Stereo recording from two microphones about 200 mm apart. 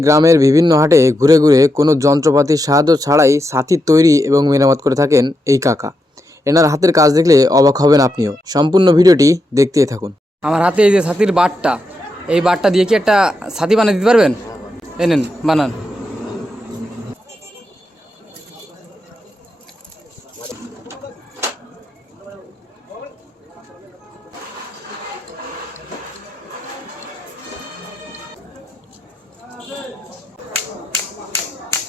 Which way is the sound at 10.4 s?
5° right (ahead or behind).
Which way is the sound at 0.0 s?
15° right (ahead or behind).